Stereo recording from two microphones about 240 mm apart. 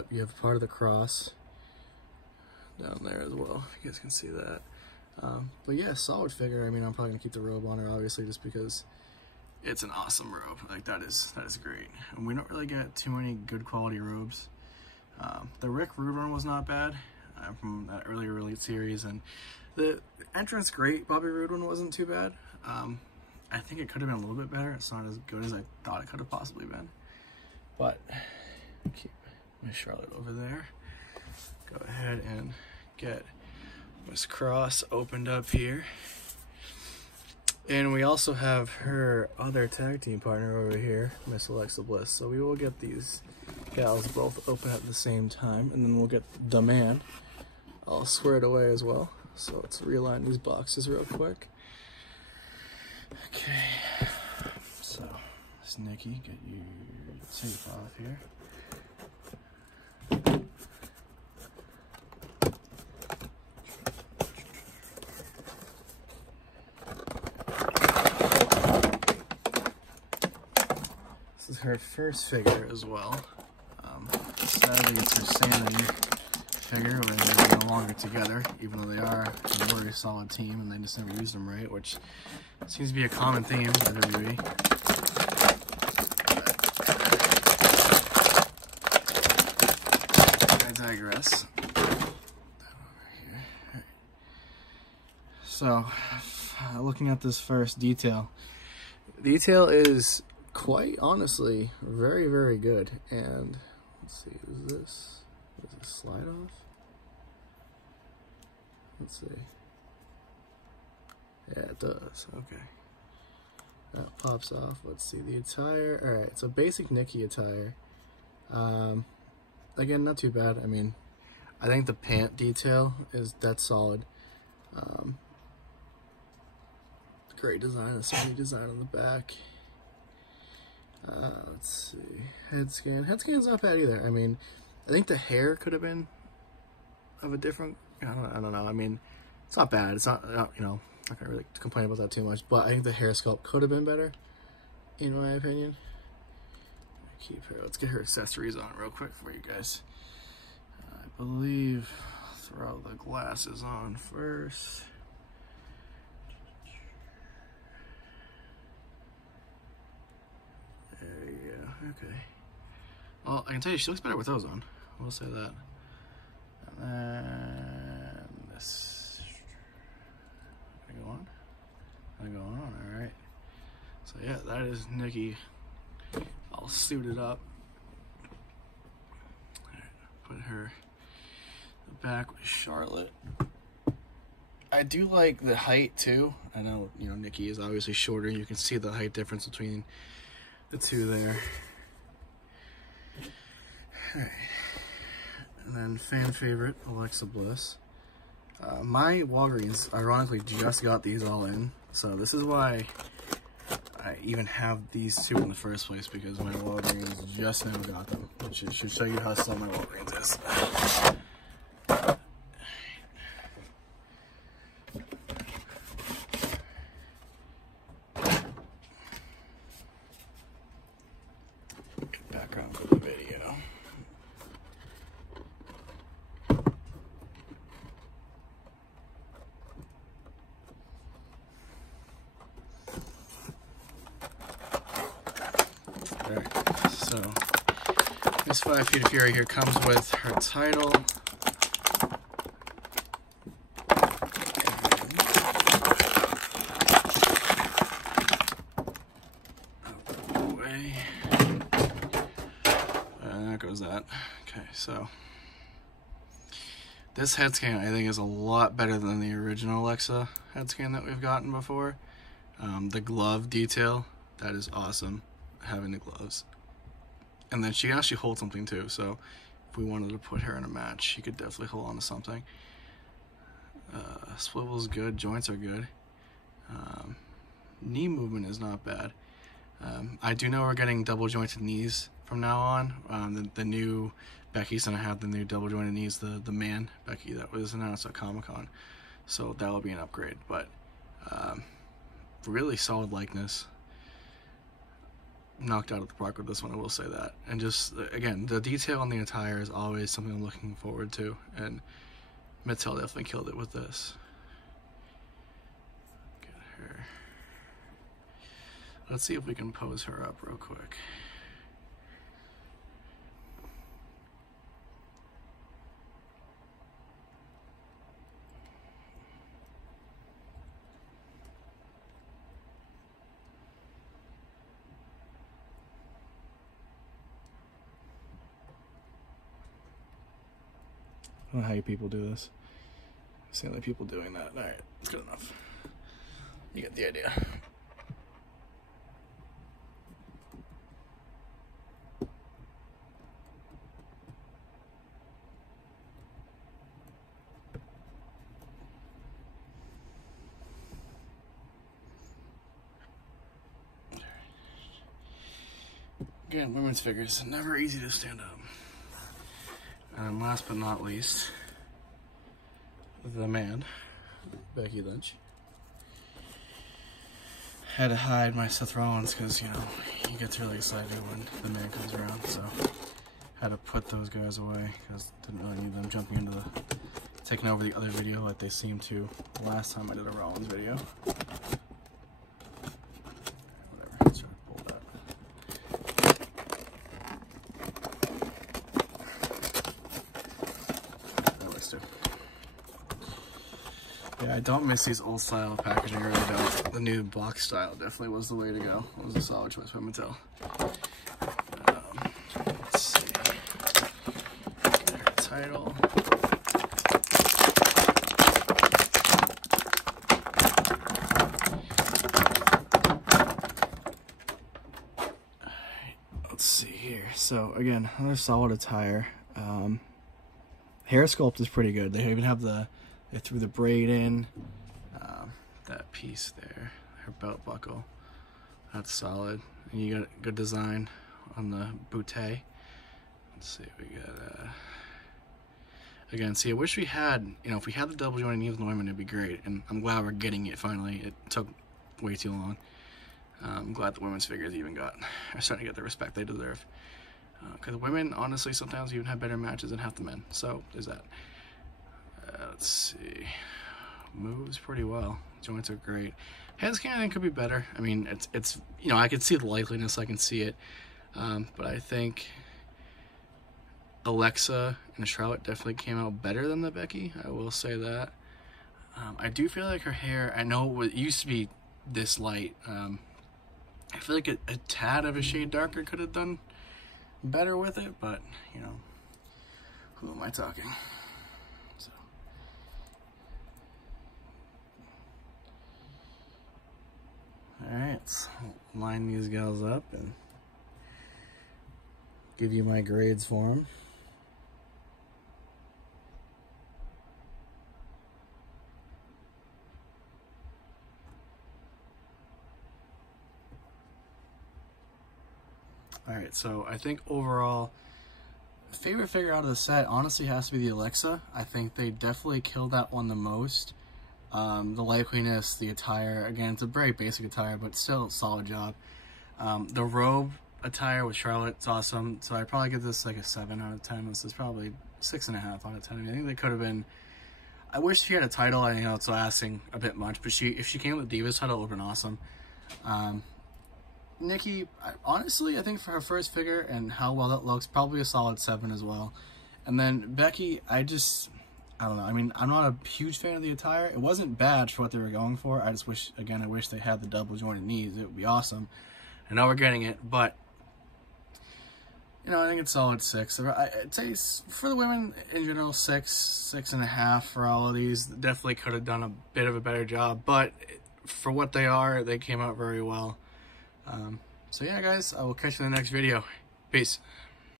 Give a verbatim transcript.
You have part of the cross down there as well. You guys can see that. Um, but yeah, solid figure. I mean, I'm probably gonna keep the robe on her, obviously, just because it's an awesome robe. Like, that is that is great. And we don't really get too many good quality robes. Um, the Rick Rude one was not bad uh, from that earlier Elite series, and the entrance great Bobby Roode one wasn't too bad. Um, I think it could have been a little bit better. It's not as good as I thought it could have possibly been. But keep Miss Charlotte over there. Go ahead and get Miss Cross opened up here. And we also have her other tag team partner over here, Miss Alexa Bliss. So we will get these gals both open at the same time, and then we'll get the man all squared away as well. So let's realign these boxes real quick. Okay, so Miss Nikki, get you safe off here. Her first figure as well. Um, sadly, it's her Sanity figure when they're no longer together, even though they are a very solid team and they just never used them right, which seems to be a common theme in W W E. I digress. Right. So, uh, looking at this first detail, detail is quite honestly very very good. And let's see, is this does it slide off? Let's see. Yeah, it does. Okay, that pops off. Let's see the attire. All right, so basic Nikki attire. Um again, not too bad. I mean, I think the pant detail is that's solid. Um great design, the Sony design on the back. Uh, let's see, head scan. Head scan's not bad either. I mean, I think the hair could have been of a different, I don't, I don't know. I mean, it's not bad. It's not, not, you know, I'm not gonna really complain about that too much, but I think the hair sculpt could have been better, in my opinion. Keep her, let's get her accessories on real quick for you guys. I believe, throw the glasses on first. There you go, okay. Well, I can tell you she looks better with those on. I will say that. And then this. Can I go on? Can I go on? Alright. So yeah, that is Nikki all suited up. Alright, put her back with Charlotte. I do like the height too. I know, you know, Nikki is obviously shorter. You can see the height difference between the two there. Alright. And then fan favorite, Alexa Bliss. Uh, my Walgreens, ironically, just got these all in. So this is why I even have these two in the first place, because my Walgreens just now got them. Which should show you how slow my Walgreens is. So, Miss Five Feet of Fury here comes with her title. Out of the way. And there goes that. Okay, so this head scan I think is a lot better than the original Alexa head scan that we've gotten before. Um, the glove detail, that is awesome, having the gloves. And then she can actually hold something too, so if we wanted to put her in a match, she could definitely hold on to something. Uh, swivel's good, joints are good. Um, knee movement is not bad. Um, I do know we're getting double jointed knees from now on. Um, the, the new Becky's gonna have the new double jointed knees, the, the man Becky that was announced at Comic-Con. So that will be an upgrade, but um, really solid likeness. knocked out of the park with this one, I will say that. And just, again, the detail on the attire is always something I'm looking forward to, and Mattel definitely killed it with this. Get her. Let's see if we can pose her up real quick. I don't know how you people do this. I've seen other people doing that. Alright, that's good enough. You get the idea. Again, women's figures, never easy to stand up. And last but not least, the man, Becky Lynch. Had to hide my Seth Rollins because, you know, he gets really excited when the man comes around, so had to put those guys away because didn't really need them jumping into the, taking over the other video like they seemed to last time I did a Rollins video. Yeah, I don't miss these old style packaging, I really don't. The new box style definitely was the way to go. It was a solid choice by Mattel. Um, let's see. Get her title. Alright, let's see here. So again, another solid attire. Um, hair sculpt is pretty good. They even have the They threw the braid in, um, that piece there, her belt buckle, that's solid. And you got good design on the bootay. Let's see, we got, uh, again, see, I wish we had, you know, if we had the double jointed Nils Neumann, it'd be great. And I'm glad we're getting it finally. It took way too long. Um, I'm glad the women's figures even got, are starting to get the respect they deserve. Because uh, women, honestly, sometimes even have better matches than half the men. So, there's that. Uh, let's see, moves pretty well, joints are great. Head scanning could be better. I mean, it's, it's you know, I can see the likeliness, I can see it, um, but I think Alexa and Charlotte definitely came out better than the Becky, I will say that. Um, I do feel like her hair, I know it used to be this light, um, I feel like a, a tad of a shade darker could have done better with it, but, you know, who am I talking? Alright, let's line these gals up and give you my grades for them. Alright, so I think overall, favorite figure out of the set honestly has to be the Alexa. I think they definitely killed that one the most. Um, the likeliness, the attire, again, it's a very basic attire, but still a solid job. Um, the robe attire with Charlotte, it's awesome. So I'd probably give this like a seven out of ten. This is probably six and a half out of ten. I mean, I think they could have been, I wish she had a title. I know it's asking a bit much, but she, if she came with the Divas title, it would have been awesome. Um, Nikki, I, honestly, I think for her first figure and how well that looks, probably a solid seven as well. And then Becky, I just... I don't know. I mean, I'm not a huge fan of the attire. It wasn't bad for what they were going for. I just wish, again, I wish they had the double jointed knees. It would be awesome. I know we're getting it, but, you know, I think it's solid six. I'd say for the women in general, six, six and a half for all of these. Definitely could have done a bit of a better job, but for what they are, they came out very well. Um, so yeah, guys, I will catch you in the next video. Peace.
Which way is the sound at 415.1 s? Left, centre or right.
Right.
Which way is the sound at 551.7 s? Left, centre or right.
Centre.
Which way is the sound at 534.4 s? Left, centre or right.
Centre.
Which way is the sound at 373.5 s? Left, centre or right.
Right.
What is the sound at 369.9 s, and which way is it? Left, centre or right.
Music, right.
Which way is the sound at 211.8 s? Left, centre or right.
Centre.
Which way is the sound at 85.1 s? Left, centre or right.
Centre.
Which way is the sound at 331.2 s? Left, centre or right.
Right.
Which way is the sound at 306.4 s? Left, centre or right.
Centre.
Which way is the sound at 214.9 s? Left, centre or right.
Right.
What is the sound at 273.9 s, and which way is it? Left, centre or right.
Speech, centre.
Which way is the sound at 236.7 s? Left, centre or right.
Centre.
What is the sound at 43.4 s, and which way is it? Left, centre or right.
Vehicle, centre.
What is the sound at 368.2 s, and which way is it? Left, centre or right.
Speech, right.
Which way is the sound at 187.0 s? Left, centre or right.
Centre.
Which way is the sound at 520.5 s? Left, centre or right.
Centre.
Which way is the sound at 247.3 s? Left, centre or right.
Centre.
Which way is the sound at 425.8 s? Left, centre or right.
Centre.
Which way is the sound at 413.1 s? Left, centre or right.
Centre.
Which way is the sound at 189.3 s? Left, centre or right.
Centre.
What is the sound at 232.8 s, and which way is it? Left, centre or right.
Vehicle, centre.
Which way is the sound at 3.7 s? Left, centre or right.
Centre.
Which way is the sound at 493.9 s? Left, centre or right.
Left.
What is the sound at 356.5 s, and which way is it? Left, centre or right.
Speech, right.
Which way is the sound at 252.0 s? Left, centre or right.
Right.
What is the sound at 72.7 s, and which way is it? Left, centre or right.
Speech, centre.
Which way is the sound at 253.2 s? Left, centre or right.
Centre.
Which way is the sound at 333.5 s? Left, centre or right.
Right.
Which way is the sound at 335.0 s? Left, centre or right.
Right.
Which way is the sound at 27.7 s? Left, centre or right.
Right.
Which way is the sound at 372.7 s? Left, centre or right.
Centre.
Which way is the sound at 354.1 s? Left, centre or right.
Right.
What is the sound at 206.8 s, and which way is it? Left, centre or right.
Speech, centre.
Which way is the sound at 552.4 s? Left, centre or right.
Centre.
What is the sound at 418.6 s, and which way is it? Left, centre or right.
Speech, right.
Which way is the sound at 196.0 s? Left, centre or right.
Centre.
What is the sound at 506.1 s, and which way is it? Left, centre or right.
Speech, centre.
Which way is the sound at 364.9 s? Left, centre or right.
Centre.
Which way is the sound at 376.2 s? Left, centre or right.
Right.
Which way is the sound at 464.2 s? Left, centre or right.
Centre.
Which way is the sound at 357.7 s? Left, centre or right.
Centre.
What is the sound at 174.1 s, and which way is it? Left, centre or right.
Speech, centre.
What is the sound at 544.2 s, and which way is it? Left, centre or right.
Speech, right.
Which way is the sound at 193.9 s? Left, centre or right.
Centre.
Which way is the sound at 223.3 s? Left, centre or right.
Right.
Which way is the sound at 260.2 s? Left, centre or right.
Centre.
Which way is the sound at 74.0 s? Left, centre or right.
Centre.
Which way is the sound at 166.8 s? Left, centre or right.
Centre.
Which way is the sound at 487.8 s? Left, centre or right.
Centre.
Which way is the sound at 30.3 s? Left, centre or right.
Centre.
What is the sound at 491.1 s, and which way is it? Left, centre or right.
Snort, centre.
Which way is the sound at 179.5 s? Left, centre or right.
Centre.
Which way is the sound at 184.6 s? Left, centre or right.
Right.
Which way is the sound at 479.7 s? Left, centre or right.
Centre.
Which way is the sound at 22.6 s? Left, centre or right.
Centre.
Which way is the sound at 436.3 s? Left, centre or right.
Centre.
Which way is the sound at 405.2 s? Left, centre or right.
Centre.